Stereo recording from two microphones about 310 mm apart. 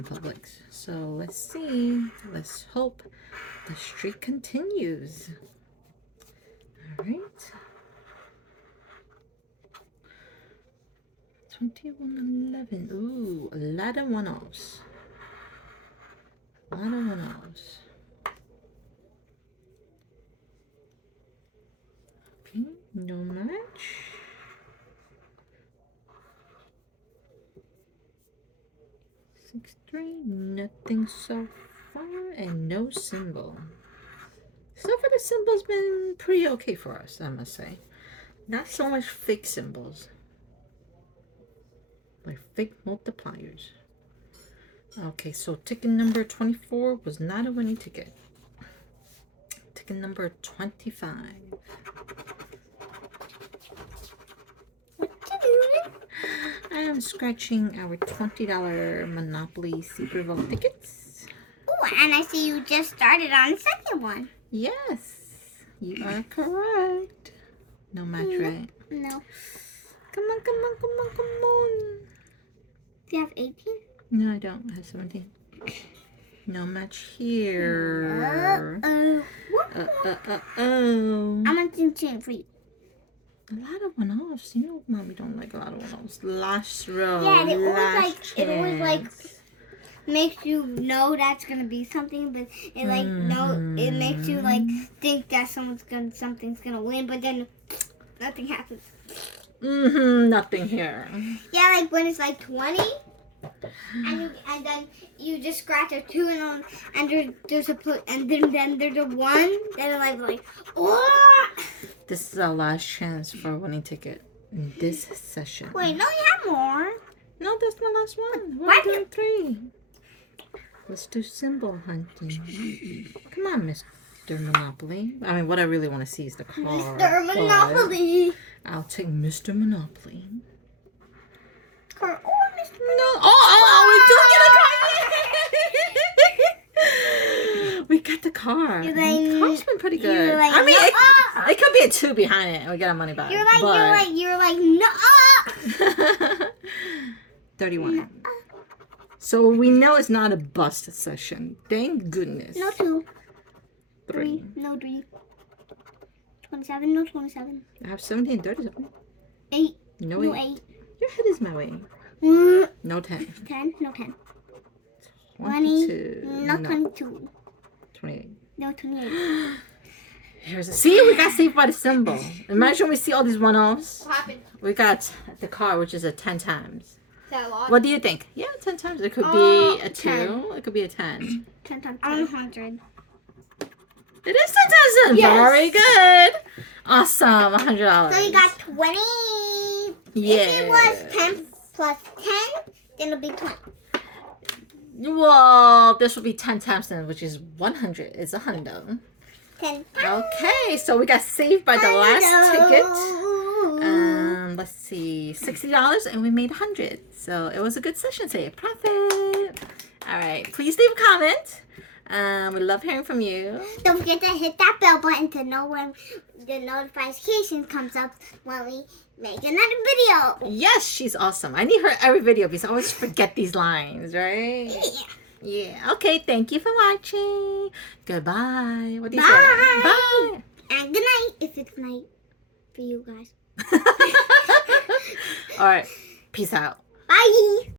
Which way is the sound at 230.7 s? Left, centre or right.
Left.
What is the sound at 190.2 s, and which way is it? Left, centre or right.
A child's voice, left.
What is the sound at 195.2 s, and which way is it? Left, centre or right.
Speech, left.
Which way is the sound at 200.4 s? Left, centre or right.
Left.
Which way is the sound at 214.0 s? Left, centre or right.
Left.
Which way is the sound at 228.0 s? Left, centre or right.
Left.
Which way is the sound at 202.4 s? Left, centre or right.
Left.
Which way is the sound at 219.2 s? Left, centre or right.
Left.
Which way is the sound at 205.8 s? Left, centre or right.
Left.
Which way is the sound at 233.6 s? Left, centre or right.
Left.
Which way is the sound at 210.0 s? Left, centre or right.
Left.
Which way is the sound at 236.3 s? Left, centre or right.
Left.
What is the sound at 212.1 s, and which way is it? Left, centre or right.
Speech, left.